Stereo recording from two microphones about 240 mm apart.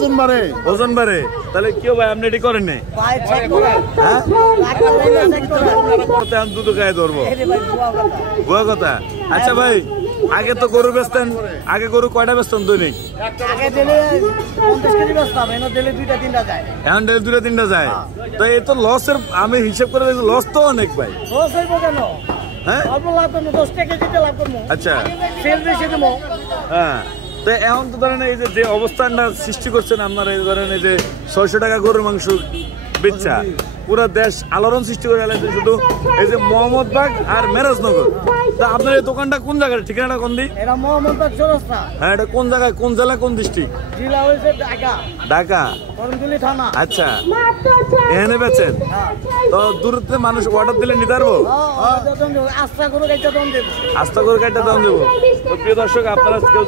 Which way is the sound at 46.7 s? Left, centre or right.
Centre.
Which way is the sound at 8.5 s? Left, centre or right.
Centre.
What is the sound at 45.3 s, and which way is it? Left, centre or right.
A man's voice, centre.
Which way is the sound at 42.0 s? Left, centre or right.
Centre.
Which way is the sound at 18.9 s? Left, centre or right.
Centre.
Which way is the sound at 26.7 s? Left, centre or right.
Centre.